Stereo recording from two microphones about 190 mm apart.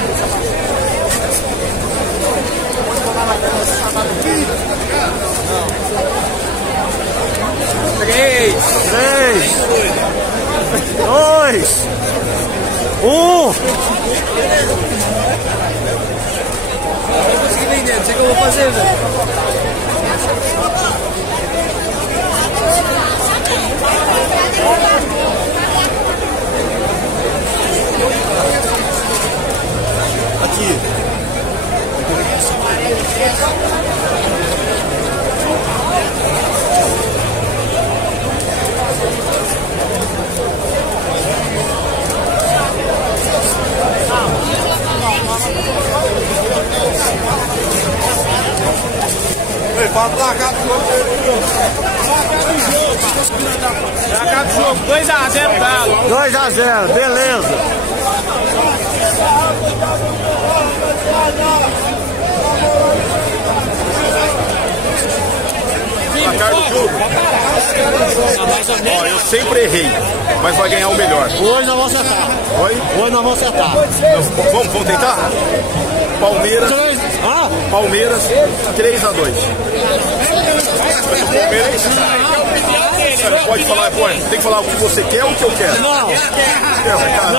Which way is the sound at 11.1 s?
15° right (ahead or behind).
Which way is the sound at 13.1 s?
5° right (ahead or behind).